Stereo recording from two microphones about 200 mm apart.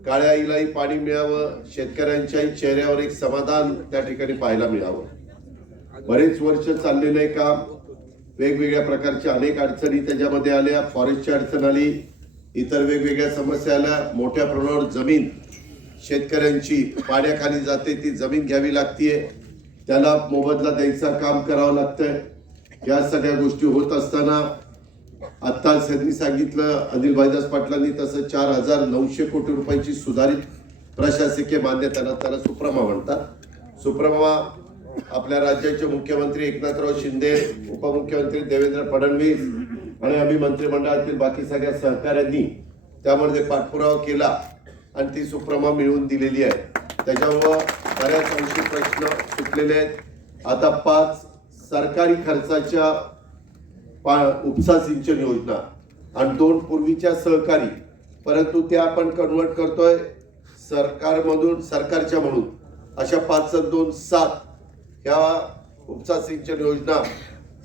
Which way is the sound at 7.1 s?
5° right (ahead or behind).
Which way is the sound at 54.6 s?
Centre (ahead or behind).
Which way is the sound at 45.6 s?
Centre (ahead or behind).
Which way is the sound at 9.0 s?
5° right (ahead or behind).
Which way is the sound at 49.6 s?
5° left (ahead or behind).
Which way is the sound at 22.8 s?
Centre (ahead or behind).